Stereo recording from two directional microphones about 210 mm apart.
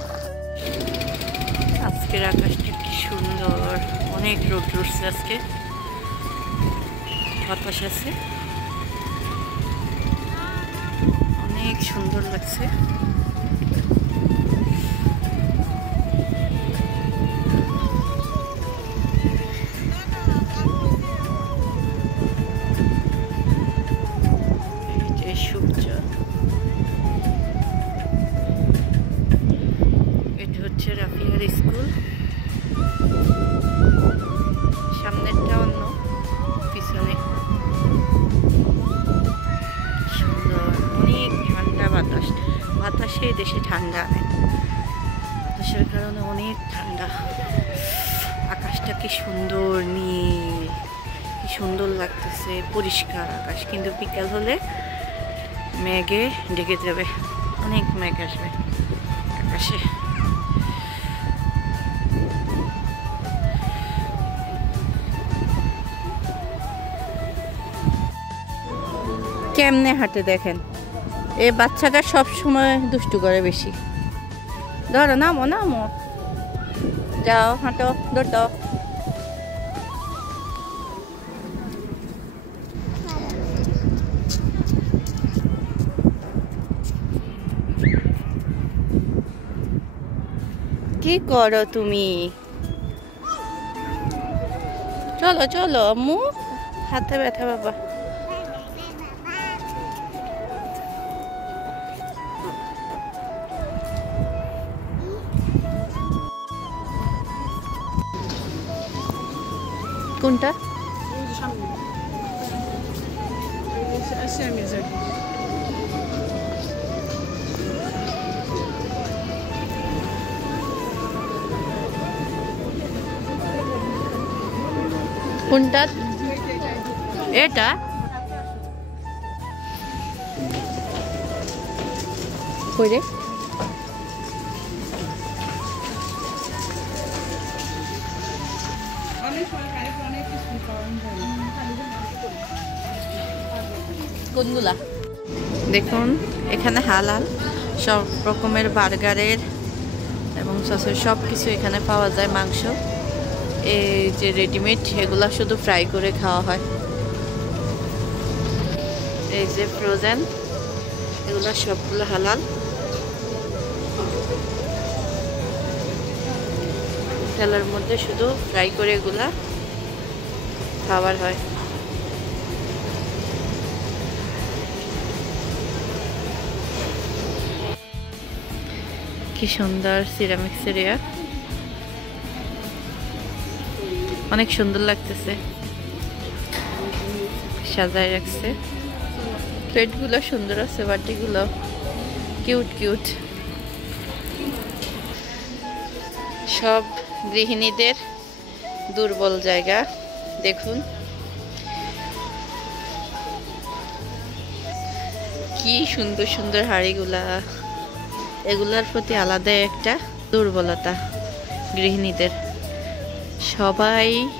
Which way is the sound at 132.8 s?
50° right (ahead or behind).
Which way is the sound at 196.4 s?
5° right (ahead or behind).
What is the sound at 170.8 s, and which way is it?
Speech, 5° left (ahead or behind).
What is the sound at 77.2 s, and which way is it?
Speech, centre (ahead or behind).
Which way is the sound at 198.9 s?
5° right (ahead or behind).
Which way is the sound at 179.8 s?
10° left (ahead or behind).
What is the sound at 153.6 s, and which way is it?
Speech, 10° left (ahead or behind).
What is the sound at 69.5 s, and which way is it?
Speech, centre (ahead or behind).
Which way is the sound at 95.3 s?
25° right (ahead or behind).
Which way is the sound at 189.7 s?
Centre (ahead or behind).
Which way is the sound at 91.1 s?
10° right (ahead or behind).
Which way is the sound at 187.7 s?
5° left (ahead or behind).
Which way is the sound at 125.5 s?
15° right (ahead or behind).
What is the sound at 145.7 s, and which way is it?
Speech, centre (ahead or behind).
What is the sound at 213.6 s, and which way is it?
Speech, centre (ahead or behind).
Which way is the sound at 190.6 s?
5° left (ahead or behind).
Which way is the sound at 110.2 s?
15° right (ahead or behind).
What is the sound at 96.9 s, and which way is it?
Speech, 10° right (ahead or behind).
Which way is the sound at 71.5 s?
Centre (ahead or behind).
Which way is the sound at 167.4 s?
10° left (ahead or behind).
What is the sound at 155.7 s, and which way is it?
Speech, 5° right (ahead or behind).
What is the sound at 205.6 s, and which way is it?
Speech, 5° right (ahead or behind).